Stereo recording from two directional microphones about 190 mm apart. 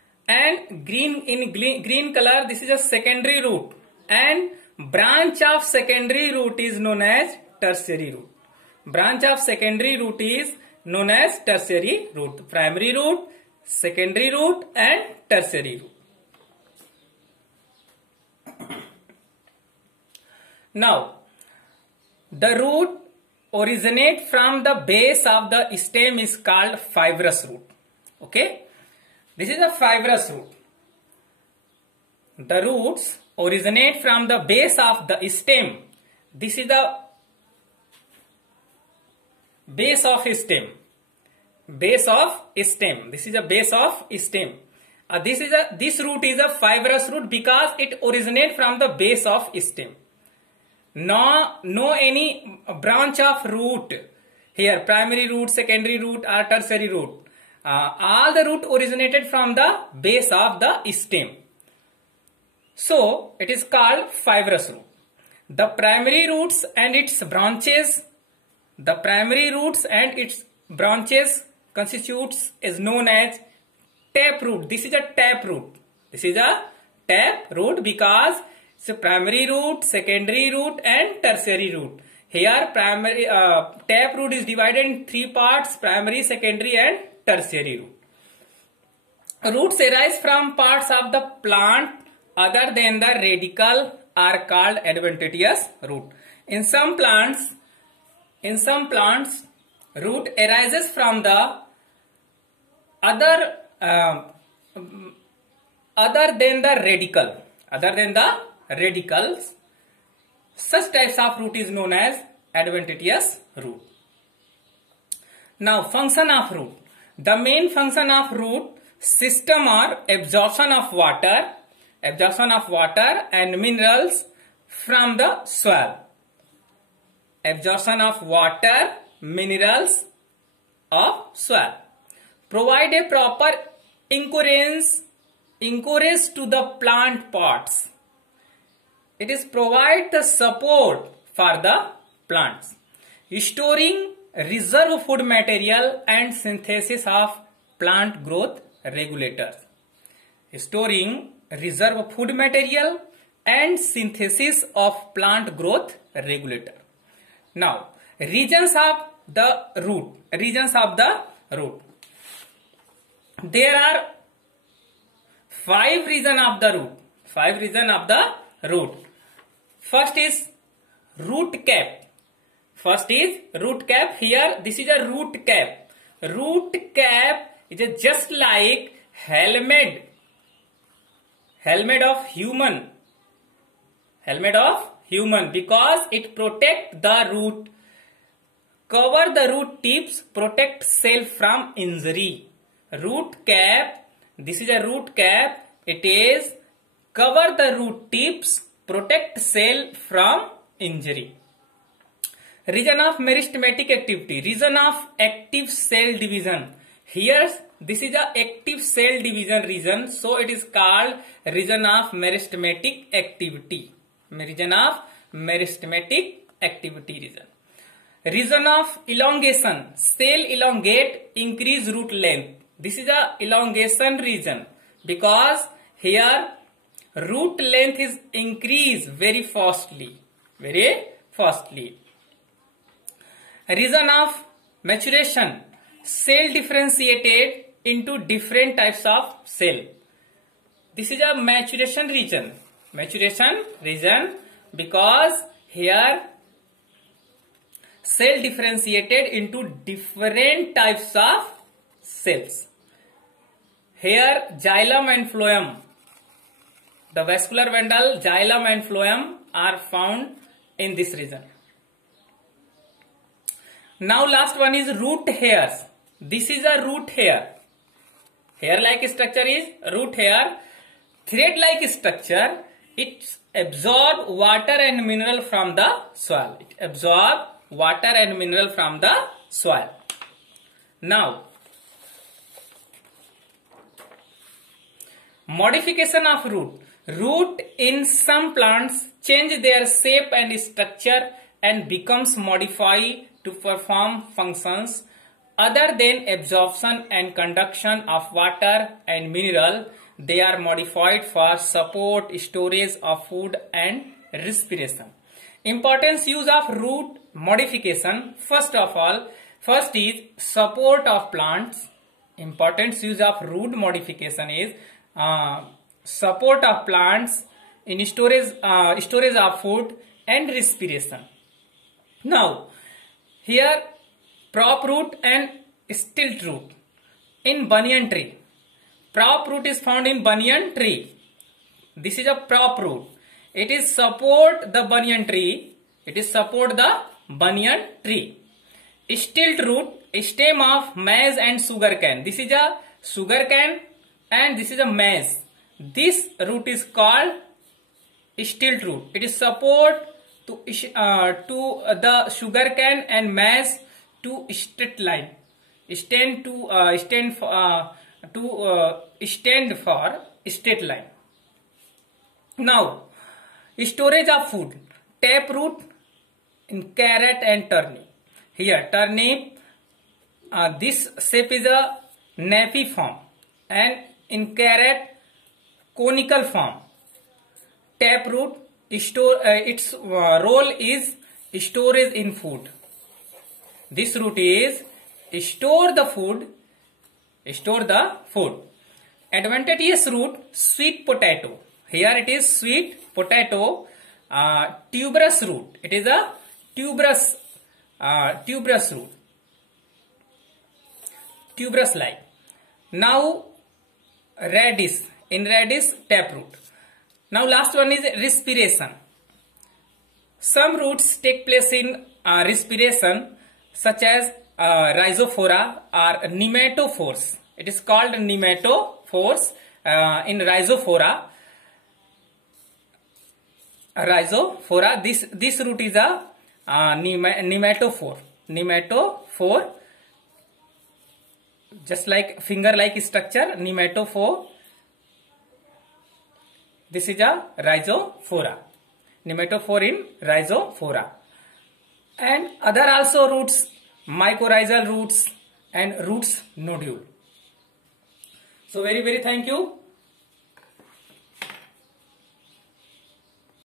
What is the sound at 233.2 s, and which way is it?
Speech, 50° right (ahead or behind).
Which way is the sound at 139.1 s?
50° right (ahead or behind).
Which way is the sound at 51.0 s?
50° right (ahead or behind).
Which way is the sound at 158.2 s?
50° right (ahead or behind).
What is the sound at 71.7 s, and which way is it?
Speech, 50° right (ahead or behind).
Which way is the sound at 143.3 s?
50° right (ahead or behind).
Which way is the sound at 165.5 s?
55° right (ahead or behind).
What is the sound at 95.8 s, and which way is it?
A woman's voice, 55° right (ahead or behind).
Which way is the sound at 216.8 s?
50° right (ahead or behind).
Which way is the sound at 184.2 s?
45° right (ahead or behind).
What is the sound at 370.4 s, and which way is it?
Speech, 55° right (ahead or behind).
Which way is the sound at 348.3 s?
55° right (ahead or behind).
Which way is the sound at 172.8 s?
45° right (ahead or behind).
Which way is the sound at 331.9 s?
55° right (ahead or behind).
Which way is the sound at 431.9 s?
55° right (ahead or behind).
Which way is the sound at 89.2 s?
50° right (ahead or behind).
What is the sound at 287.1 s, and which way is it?
Speech, 55° right (ahead or behind).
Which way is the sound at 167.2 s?
50° right (ahead or behind).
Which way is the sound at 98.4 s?
45° right (ahead or behind).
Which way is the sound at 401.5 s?
55° right (ahead or behind).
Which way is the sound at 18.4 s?
50° right (ahead or behind).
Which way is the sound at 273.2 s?
55° right (ahead or behind).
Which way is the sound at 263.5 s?
50° right (ahead or behind).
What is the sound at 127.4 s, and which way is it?
Speech, 50° right (ahead or behind).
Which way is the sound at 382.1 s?
55° right (ahead or behind).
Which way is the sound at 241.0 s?
45° right (ahead or behind).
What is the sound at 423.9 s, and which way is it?
Speech, 55° right (ahead or behind).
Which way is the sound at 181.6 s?
50° right (ahead or behind).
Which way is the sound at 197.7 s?
50° right (ahead or behind).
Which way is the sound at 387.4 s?
55° right (ahead or behind).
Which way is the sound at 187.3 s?
45° right (ahead or behind).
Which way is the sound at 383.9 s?
55° right (ahead or behind).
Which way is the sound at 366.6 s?
55° right (ahead or behind).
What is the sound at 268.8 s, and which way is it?
Speech, 45° right (ahead or behind).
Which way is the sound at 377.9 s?
55° right (ahead or behind).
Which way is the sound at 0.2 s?
45° right (ahead or behind).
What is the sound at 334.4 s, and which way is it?
Speech, 55° right (ahead or behind).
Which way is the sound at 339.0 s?
55° right (ahead or behind).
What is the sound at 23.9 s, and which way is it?
A woman's voice, 50° right (ahead or behind).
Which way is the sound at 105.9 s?
50° right (ahead or behind).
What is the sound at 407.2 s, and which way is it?
Speech, 55° right (ahead or behind).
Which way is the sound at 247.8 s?
55° right (ahead or behind).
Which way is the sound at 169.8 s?
50° right (ahead or behind).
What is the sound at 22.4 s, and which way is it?
Speech, 50° right (ahead or behind).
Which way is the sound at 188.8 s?
50° right (ahead or behind).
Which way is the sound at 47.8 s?
45° right (ahead or behind).